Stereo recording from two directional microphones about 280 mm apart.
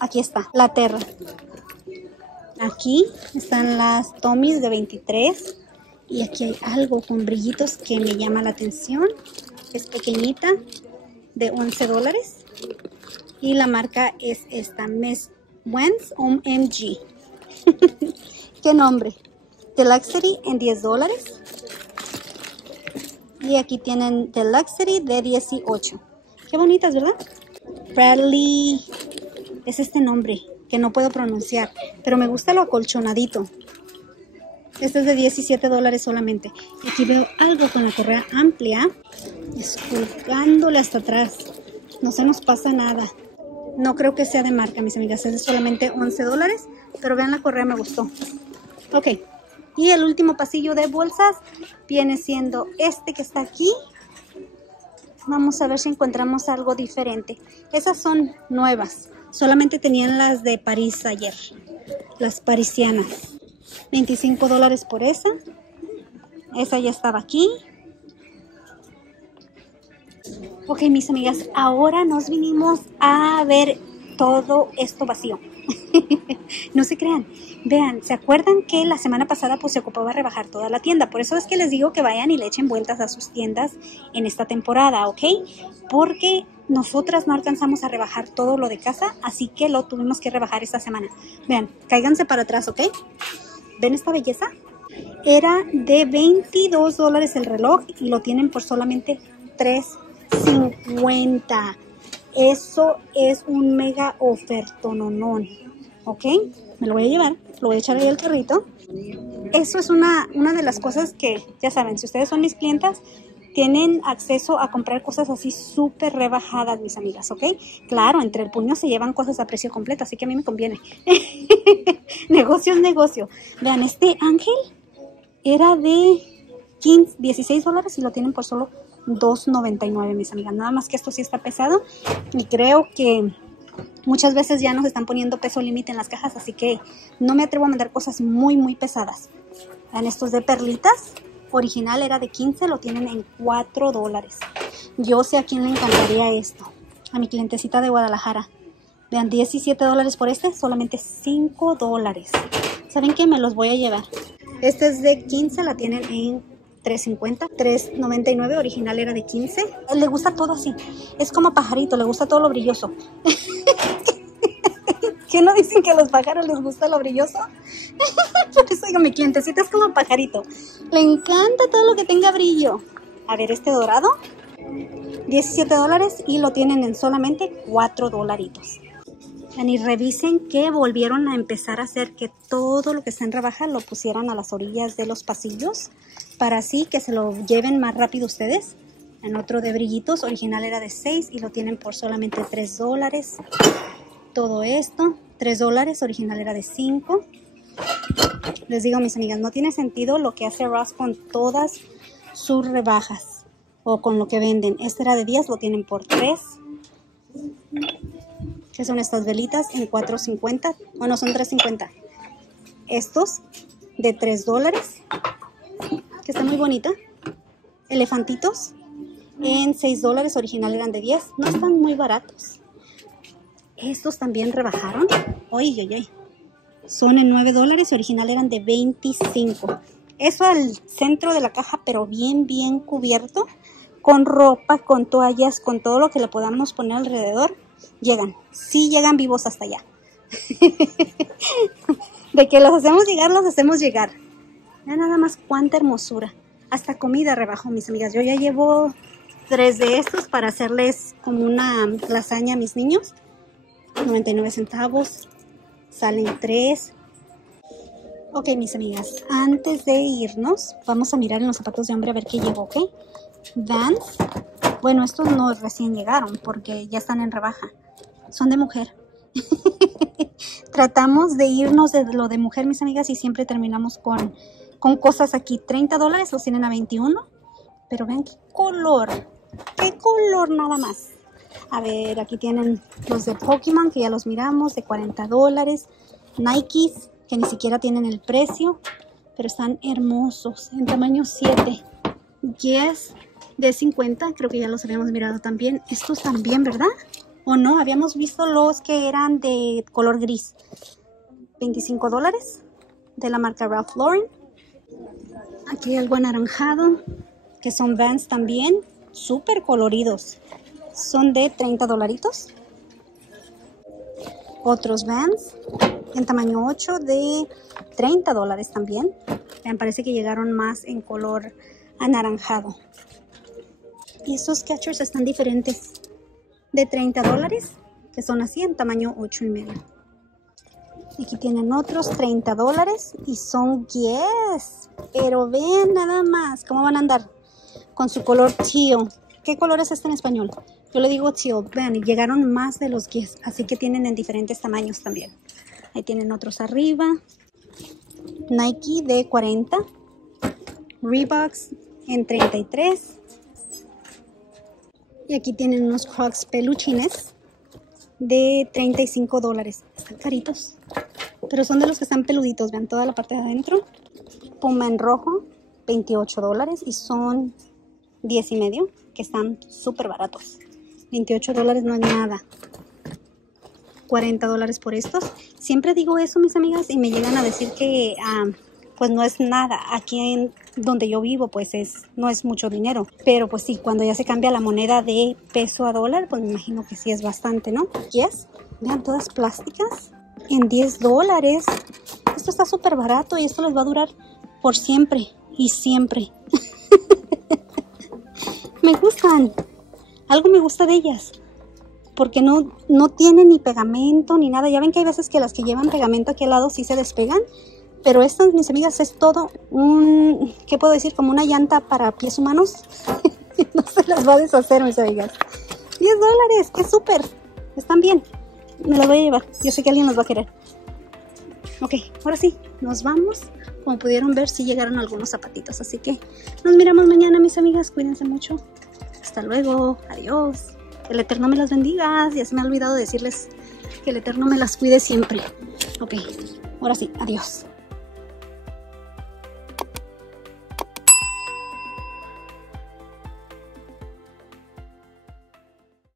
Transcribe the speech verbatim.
Aquí está, la Terra. Aquí están las Tommys de veintitrés. Y aquí hay algo con brillitos que me llama la atención. Es pequeñita, de once dólares. Y la marca es esta, Miss Wens O M G. ¿Qué nombre? The Luxury en diez dólares. Y aquí tienen The Luxury de dieciocho. Qué bonitas, ¿verdad? Bradley. Es este nombre que no puedo pronunciar. Pero me gusta lo acolchonadito. Este es de diecisiete dólares solamente. Y aquí veo algo con la correa amplia. Esculcándole hasta atrás. No se nos pasa nada. No creo que sea de marca, mis amigas. Es de solamente once dólares. Pero vean la correa, me gustó. Ok. Y el último pasillo de bolsas viene siendo este que está aquí. Vamos a ver si encontramos algo diferente. Esas son nuevas. Solamente tenían las de París ayer. Las parisianas. veinticinco dólares por esa. Esa ya estaba aquí. Ok, mis amigas. Ahora nos vinimos a ver todo esto vacío. No se crean. Vean, ¿se acuerdan que la semana pasada pues se ocupaba rebajar toda la tienda? Por eso es que les digo que vayan y le echen vueltas a sus tiendas en esta temporada, ¿ok? Porque nosotras no alcanzamos a rebajar todo lo de casa, así que lo tuvimos que rebajar esta semana. Vean, cáiganse para atrás, ¿ok? ¿Ven esta belleza? Era de veintidós dólares el reloj y lo tienen por solamente tres cincuenta. Eso es un mega ofertononón, ¿ok? Me lo voy a llevar, lo voy a echar ahí al carrito. Eso es una, una de las cosas que, ya saben, si ustedes son mis clientas, tienen acceso a comprar cosas así súper rebajadas, mis amigas, ¿ok? Claro, entre el puño se llevan cosas a precio completo, así que a mí me conviene. Negocio es negocio. Vean, este ángel era de quince, dieciséis dólares y lo tienen por solo dos noventa y nueve, mis amigas. Nada más que esto sí está pesado y creo que muchas veces ya nos están poniendo peso límite en las cajas, así que no me atrevo a mandar cosas muy, muy pesadas. Vean, estos de perlitas. Original era de quince, lo tienen en cuatro dólares. Yo sé a quién le encantaría esto. A mi clientecita de Guadalajara. Vean, diecisiete dólares por este, solamente cinco dólares. ¿Saben qué? Me los voy a llevar. Este es de quince, la tienen en tres cincuenta, tres noventa y nueve, original era de quince. Le gusta todo así. Es como pajarito, le gusta todo lo brilloso. ¿Qué no dicen que a los pájaros les gusta lo brilloso? Por eso digo, mi clientecita es como pajarito. Le encanta todo lo que tenga brillo. A ver, este dorado, diecisiete dólares y lo tienen en solamente cuatro dolaritos. Y revisen que volvieron a empezar a hacer que todo lo que está en rebaja lo pusieran a las orillas de los pasillos. Para así que se lo lleven más rápido ustedes. En otro de brillitos, original era de seis y lo tienen por solamente tres dólares. Todo esto, tres dólares, original era de cinco. Les digo, mis amigas, no tiene sentido lo que hace Ross con todas sus rebajas o con lo que venden. Este era de diez, lo tienen por tres. ¿Qué son estas velitas? En cuatro cincuenta. O no, son tres cincuenta. Estos de tres dólares. Que está muy bonita. Elefantitos en seis dólares, original eran de diez. No están muy baratos. Estos también rebajaron. Oye, oye, oye. Son en nueve dólares. Original eran de veinticinco. Eso al centro de la caja, pero bien, bien cubierto. Con ropa, con toallas, con todo lo que le podamos poner alrededor. Llegan. Sí llegan vivos hasta allá. De que los hacemos llegar, los hacemos llegar. Vean nada más cuánta hermosura. Hasta comida rebajó, mis amigas. Yo ya llevo tres de estos para hacerles como una lasaña a mis niños. noventa y nueve centavos. Salen tres. Ok, mis amigas. Antes de irnos, vamos a mirar en los zapatos de hombre a ver qué llegó, ¿ok? Vans. Bueno, estos no recién llegaron porque ya están en rebaja. Son de mujer. Tratamos de irnos de lo de mujer, mis amigas, y siempre terminamos con, con cosas aquí. treinta dólares, los tienen a veintiuno. Pero vean qué color. Qué color nada más. A ver, aquí tienen los de Pokémon, que ya los miramos, de cuarenta dólares. Nikes, que ni siquiera tienen el precio, pero están hermosos, en tamaño siete. Yes, de cincuenta, creo que ya los habíamos mirado también. Estos también, ¿verdad? ¿O no? Habíamos visto los que eran de color gris. veinticinco dólares, de la marca Ralph Lauren. Aquí hay algo anaranjado, que son Vans también, súper coloridos. Son de treinta dolaritos. Otros Vans en tamaño ocho de treinta dólares también. Me parece que llegaron más en color anaranjado. Y estos Skechers están diferentes. De treinta dólares, que son así en tamaño ocho y medio. Aquí tienen otros treinta dólares y son yes. Pero vean nada más cómo van a andar con su color teal. ¿Qué color es este en español? Yo le digo teal. Vean, y llegaron más de los yes, así que tienen en diferentes tamaños también. Ahí tienen otros arriba. Nike de cuarenta. Reeboks en treinta y tres. Y aquí tienen unos Crocs peluchines de treinta y cinco dólares. Están caritos, pero son de los que están peluditos. Vean toda la parte de adentro. Puma en rojo, veintiocho dólares. Y son diez y medio, que están súper baratos. veintiocho dólares no es nada. cuarenta dólares por estos. Siempre digo eso, mis amigas, y me llegan a decir que um, pues no es nada. Aquí en donde yo vivo, pues es no es mucho dinero. Pero pues sí, cuando ya se cambia la moneda de peso a dólar, pues me imagino que sí es bastante, ¿no? Yes. Vean, todas plásticas en diez dólares. Esto está súper barato y esto les va a durar por siempre y siempre. Me gustan. Algo me gusta de ellas. Porque no, no tienen ni pegamento ni nada. Ya ven que hay veces que las que llevan pegamento aquí al lado sí se despegan. Pero estas, mis amigas, es todo un, ¿qué puedo decir? Como una llanta para pies humanos. No se las va a deshacer, mis amigas. diez dólares, qué súper. Están bien. Me las voy a llevar. Yo sé que alguien las va a querer. Ok, ahora sí, nos vamos. Como pudieron ver, sí llegaron algunos zapatitos. Así que nos miramos mañana, mis amigas. Cuídense mucho. Hasta luego. Adiós. El Eterno me las bendiga. Ya se me ha olvidado decirles que el Eterno me las cuide siempre. Ok, ahora sí, adiós.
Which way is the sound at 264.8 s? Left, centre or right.
Centre.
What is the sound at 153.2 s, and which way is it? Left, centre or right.
A woman's voice, centre.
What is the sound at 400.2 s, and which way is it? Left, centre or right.
A woman's voice, centre.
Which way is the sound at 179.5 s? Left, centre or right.
Centre.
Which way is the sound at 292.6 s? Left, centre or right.
Centre.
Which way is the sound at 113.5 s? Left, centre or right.
Centre.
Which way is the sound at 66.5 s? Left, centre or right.
Centre.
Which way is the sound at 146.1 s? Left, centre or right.
Centre.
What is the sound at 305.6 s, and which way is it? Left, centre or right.
Speech, centre.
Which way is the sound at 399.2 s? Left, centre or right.
Centre.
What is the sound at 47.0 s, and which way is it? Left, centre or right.
A woman's voice, centre.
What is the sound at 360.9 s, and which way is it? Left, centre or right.
Dishes, centre.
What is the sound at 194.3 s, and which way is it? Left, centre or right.
Speech, centre.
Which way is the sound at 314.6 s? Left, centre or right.
Centre.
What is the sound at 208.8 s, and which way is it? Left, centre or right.
Speech, centre.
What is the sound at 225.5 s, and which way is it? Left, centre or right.
A woman's voice, right.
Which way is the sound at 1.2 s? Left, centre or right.
Centre.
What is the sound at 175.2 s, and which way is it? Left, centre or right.
A woman's voice, centre.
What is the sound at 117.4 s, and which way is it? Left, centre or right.
A woman's voice, centre.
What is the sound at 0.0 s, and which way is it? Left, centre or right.
A woman's voice, centre.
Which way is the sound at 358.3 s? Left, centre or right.
Centre.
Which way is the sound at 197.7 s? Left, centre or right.
Centre.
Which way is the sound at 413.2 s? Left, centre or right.
Centre.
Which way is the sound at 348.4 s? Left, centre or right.
Centre.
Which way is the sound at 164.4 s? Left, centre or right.
Centre.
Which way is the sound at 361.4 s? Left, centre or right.
Centre.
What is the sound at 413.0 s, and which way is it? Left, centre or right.
Speech, centre.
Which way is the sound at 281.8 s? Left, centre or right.
Centre.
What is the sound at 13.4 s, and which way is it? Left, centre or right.
A woman's voice, centre.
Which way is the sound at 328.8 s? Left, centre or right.
Centre.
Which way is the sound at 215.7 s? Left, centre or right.
Centre.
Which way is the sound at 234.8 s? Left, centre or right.
Centre.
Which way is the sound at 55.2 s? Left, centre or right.
Centre.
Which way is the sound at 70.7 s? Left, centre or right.
Centre.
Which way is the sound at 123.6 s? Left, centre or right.
Centre.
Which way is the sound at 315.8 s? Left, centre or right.
Centre.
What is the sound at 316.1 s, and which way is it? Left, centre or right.
Speech, centre.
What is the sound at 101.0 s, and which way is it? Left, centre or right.
Music, centre.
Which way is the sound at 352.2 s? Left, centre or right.
Centre.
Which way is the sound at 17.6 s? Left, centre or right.
Centre.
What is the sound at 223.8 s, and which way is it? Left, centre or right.
Speech, centre.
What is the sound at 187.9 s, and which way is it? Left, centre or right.
Speech, centre.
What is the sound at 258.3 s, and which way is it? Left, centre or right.
A woman's voice, centre.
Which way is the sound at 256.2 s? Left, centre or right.
Centre.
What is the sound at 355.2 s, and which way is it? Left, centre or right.
Speech, centre.